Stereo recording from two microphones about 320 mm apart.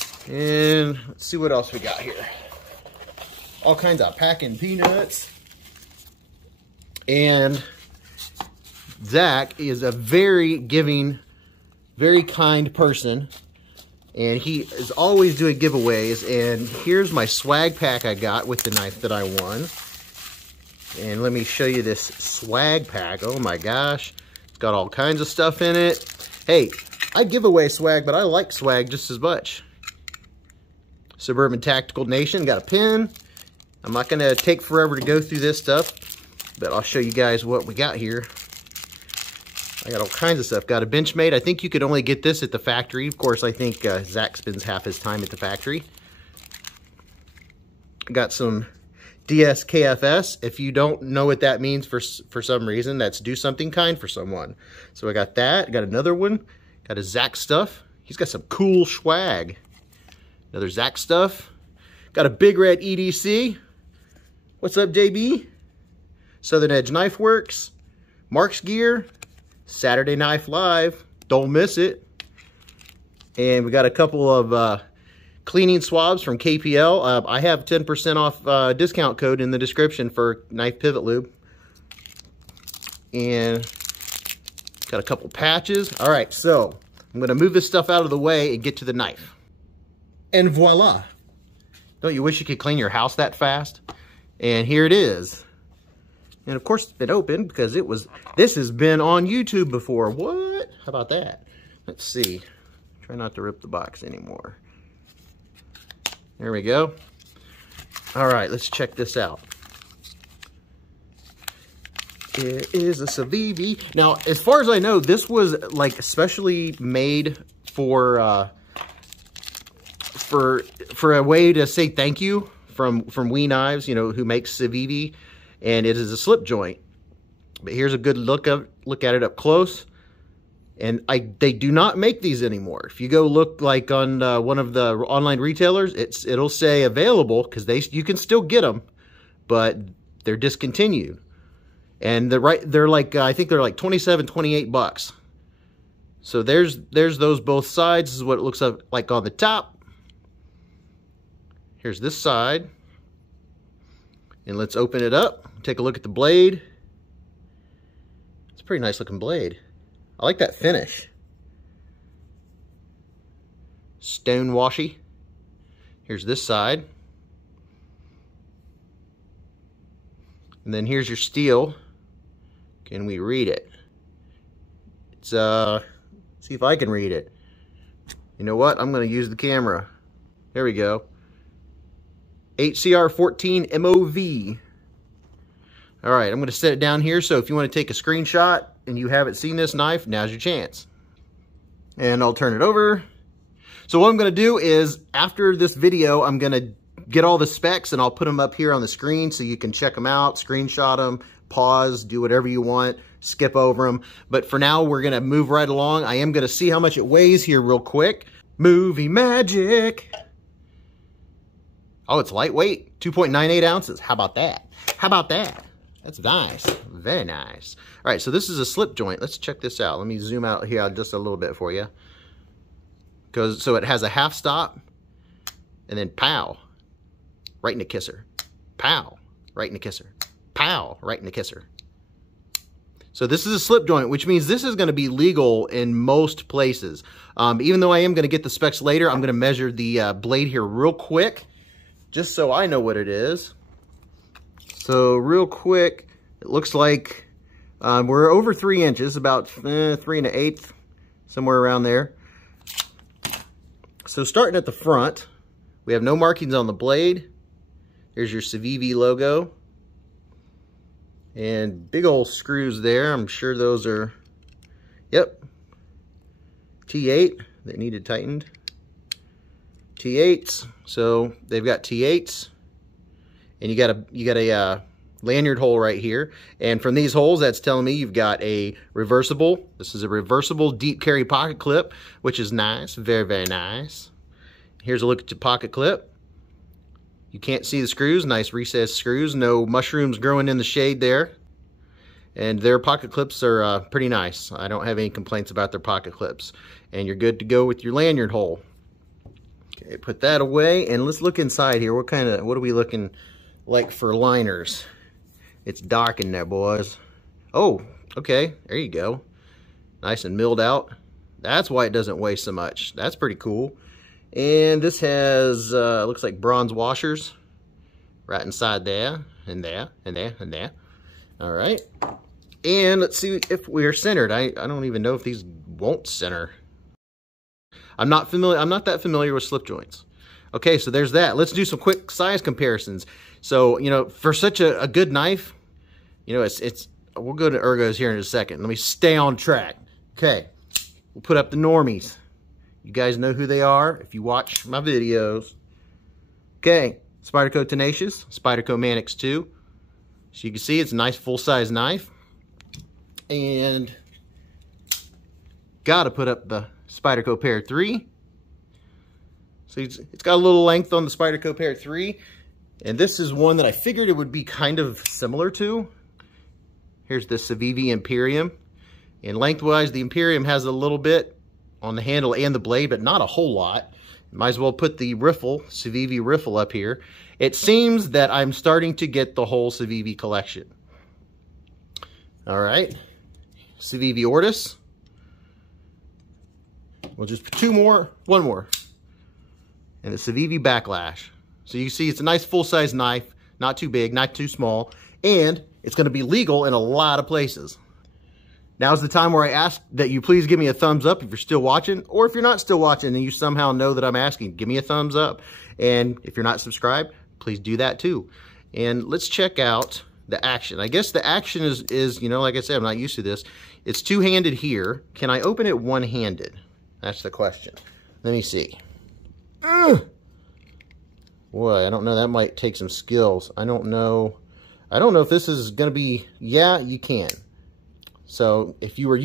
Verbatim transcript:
And let's see what else we got here. All kinds of packing peanuts. And Zach is a very giving, very kind person. And he is always doing giveaways. And here's my swag pack I got with the knife that I won. And let me show you this swag pack. Oh my gosh. It's got all kinds of stuff in it. Hey, I give away swag, but I like swag just as much. Suburban Tactical Nation, got a pin. I'm not going to take forever to go through this stuff, but I'll show you guys what we got here. I got all kinds of stuff. Got a Benchmade. I think you could only get this at the factory. Of course, I think uh, Zach spends half his time at the factory. Got some D S K F S. If you don't know what that means for for some reason, that's do something kind for someone. So I got that. I got another one. Got a Zach stuff. He's got some cool swag. Another Zach stuff. Got a Big Red E D C. What's up, J B? Southern Edge Knife Works. Mark's Gear. Saturday Knife Live. Don't miss it. And we got a couple of uh, cleaning swabs from K P L. Uh, I have ten percent off uh, discount code in the description for Knife Pivot Lube. And got a couple patches. All right, so I'm going to move this stuff out of the way and get to the knife. And voila. Don't you wish you could clean your house that fast? And here it is. And of course it's been opened because it was, this has been on YouTube before. What? How about that? Let's see. Try not to rip the box anymore. There we go. All right, let's check this out. It is a Civivi. Now, as far as I know, this was like especially made for uh, for for a way to say thank you from from We Knives, you know, who makes Civivi, and it is a slip joint. But here's a good look of look at it up close. And I they do not make these anymore. If you go look like on uh, one of the online retailers, it's it'll say available because they you can still get them, but they're discontinued. And they're right they're like uh, I think they're like twenty-seven, twenty-eight bucks. So there's there's those both sides. This is what it looks like on the top. Here's this side. And let's open it up. Take a look at the blade. It's a pretty nice looking blade. I like that finish. Stone washy. Here's this side. And then here's your steel. Can we read it? It's, uh, let's see if I can read it. You know what? I'm going to use the camera. There we go. H C R fourteen M O V. All right, I'm going to set it down here. So if you want to take a screenshot and you haven't seen this knife, now's your chance. And I'll turn it over. So what I'm going to do is after this video, I'm going to get all the specs and I'll put them up here on the screen so you can check them out, screenshot them, pause, do whatever you want, skip over them. But for now, we're going to move right along. I am going to see how much it weighs here real quick. Movie magic. Oh, it's lightweight, two point nine eight ounces. How about that? How about that? That's nice. Very nice. All right, so this is a slip joint. Let's check this out. Let me zoom out here just a little bit for you. Because so it has a half stop and then pow. right into kisser. Pow, right into kisser. Pow, right into kisser. So this is a slip joint, which means this is going to be legal in most places. Um, even though I am going to get the specs later, I'm going to measure the uh, blade here real quick, just so I know what it is. So real quick, it looks like um, we're over three inches, about eh, three and an eighth, somewhere around there. So starting at the front, we have no markings on the blade. There's your Civivi logo. And big old screws there. I'm sure those are, yep, T eight that needed tightened. T eights, so they've got T eights. And you got a you got a uh, lanyard hole right here. And from these holes, that's telling me you've got a reversible. This is a reversible deep carry pocket clip, which is nice, very, very nice. Here's a look at your pocket clip. You can't see the screws, nice recessed screws, no mushrooms growing in the shade there. And their pocket clips are uh, pretty nice. I don't have any complaints about their pocket clips. And you're good to go with your lanyard hole. Okay, put that away, and let's look inside here. What kind of, what are we looking like for liners? It's dark in there, boys. Oh, okay, there you go. Nice and milled out. That's why it doesn't weigh so much. That's pretty cool. And this has, uh, looks like bronze washers right inside there, and there, and there, and there. All right. And let's see if we're centered. I, I don't even know if these won't center. I'm not familiar, I'm not that familiar with slip joints. Okay, so there's that. Let's do some quick size comparisons. So, you know, for such a, a good knife, you know, it's, it's, we'll go to ergos here in a second. Let me stay on track. Okay, we'll put up the normies. You guys know who they are if you watch my videos. Okay, Spyderco Tenacious, Spyderco Manix two. So you can see it's a nice full-size knife. And gotta put up the Spyderco Para three. So it's, it's got a little length on the Spyderco Para three. And this is one that I figured it would be kind of similar to. Here's the Civivi Imperium. And lengthwise, the Imperium has a little bit on the handle and the blade, but not a whole lot. Might as well put the riffle, Civivi riffle up here. It seems that I'm starting to get the whole Civivi collection. All right, Civivi Ortus. We'll just put two more, one more. And the Civivi Backlash. So you see it's a nice full-size knife, not too big, not too small, and it's gonna be legal in a lot of places. Now's the time where I ask that you please give me a thumbs up if you're still watching, or if you're not still watching and you somehow know that I'm asking, give me a thumbs up. And if you're not subscribed, please do that too. And let's check out the action. I guess the action is, is you know, like I said, I'm not used to this. It's two-handed here. Can I open it one-handed? That's the question. Let me see. Ugh. Boy, I don't know. That might take some skills. I don't know. I don't know if this is going to be, yeah, you can. So if you were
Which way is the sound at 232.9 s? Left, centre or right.
Centre.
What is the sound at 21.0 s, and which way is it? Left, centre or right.
Speech, centre.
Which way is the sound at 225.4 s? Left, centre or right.
Centre.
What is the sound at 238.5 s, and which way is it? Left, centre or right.
Speech, centre.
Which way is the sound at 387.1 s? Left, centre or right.
Right.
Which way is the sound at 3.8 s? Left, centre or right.
Right.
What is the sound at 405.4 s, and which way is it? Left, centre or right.
Speech, centre.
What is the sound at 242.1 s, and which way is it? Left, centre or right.
Speech, centre.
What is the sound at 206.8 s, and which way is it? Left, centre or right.
Speech, left.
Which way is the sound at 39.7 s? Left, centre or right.
Centre.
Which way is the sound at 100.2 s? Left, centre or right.
Centre.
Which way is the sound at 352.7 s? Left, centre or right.
Centre.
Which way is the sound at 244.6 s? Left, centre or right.
Centre.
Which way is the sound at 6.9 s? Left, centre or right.
Right.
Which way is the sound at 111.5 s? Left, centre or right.
Centre.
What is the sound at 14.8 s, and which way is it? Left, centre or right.
Speech, centre.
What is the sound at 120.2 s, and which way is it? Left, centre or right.
Speech, centre.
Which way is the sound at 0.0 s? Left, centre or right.
Centre.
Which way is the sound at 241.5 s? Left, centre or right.
Right.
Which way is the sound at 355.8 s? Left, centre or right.
Centre.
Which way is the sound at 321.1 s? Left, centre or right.
Centre.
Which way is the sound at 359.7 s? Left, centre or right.
Centre.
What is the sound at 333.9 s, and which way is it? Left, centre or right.
Speech, centre.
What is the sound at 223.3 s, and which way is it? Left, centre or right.
A man's voice, centre.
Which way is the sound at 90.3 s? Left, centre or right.
Right.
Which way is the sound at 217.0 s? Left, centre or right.
Centre.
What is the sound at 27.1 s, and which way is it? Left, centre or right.
Speech, centre.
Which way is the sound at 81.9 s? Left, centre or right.
Centre.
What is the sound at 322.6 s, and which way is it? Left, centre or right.
Speech, centre.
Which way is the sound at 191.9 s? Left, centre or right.
Centre.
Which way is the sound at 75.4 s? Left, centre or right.
Centre.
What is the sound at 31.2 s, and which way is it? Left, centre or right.
Speech, centre.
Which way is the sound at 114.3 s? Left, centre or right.
Centre.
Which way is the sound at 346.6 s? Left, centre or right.
Centre.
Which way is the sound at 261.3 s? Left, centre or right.
Centre.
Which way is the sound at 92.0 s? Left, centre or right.
Centre.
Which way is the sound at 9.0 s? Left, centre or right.
Centre.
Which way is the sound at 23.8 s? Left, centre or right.
Centre.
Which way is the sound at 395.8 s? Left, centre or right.
Centre.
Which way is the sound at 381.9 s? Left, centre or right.
Centre.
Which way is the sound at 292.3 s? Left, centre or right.
Centre.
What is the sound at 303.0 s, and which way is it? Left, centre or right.
Speech, centre.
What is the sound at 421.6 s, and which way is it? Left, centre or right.
Speech, centre.